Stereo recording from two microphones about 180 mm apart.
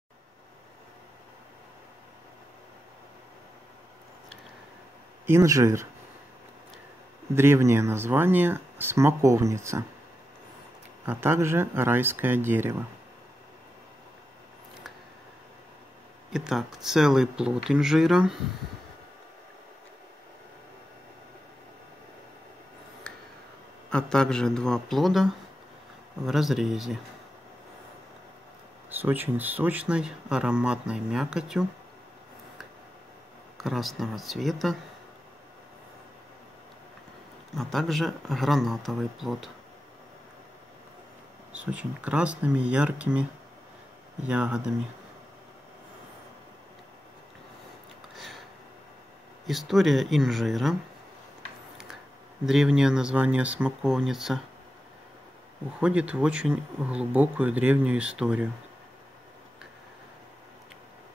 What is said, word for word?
Инжир. Древнее название – смоковница, а также райское дерево. Итак, целый плод инжира. А также два плода в разрезе с очень сочной ароматной мякотью красного цвета, а также гранатовый плод с очень красными яркими ягодами. История инжира. Древнее название смоковница уходит в очень глубокую древнюю историю.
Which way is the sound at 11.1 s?
10° right (ahead or behind).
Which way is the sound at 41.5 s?
5° right (ahead or behind).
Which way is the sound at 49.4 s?
Centre (ahead or behind).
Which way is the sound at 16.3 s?
5° right (ahead or behind).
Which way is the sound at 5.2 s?
15° right (ahead or behind).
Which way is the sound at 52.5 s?
5° right (ahead or behind).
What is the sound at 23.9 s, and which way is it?
Speech, 5° left (ahead or behind).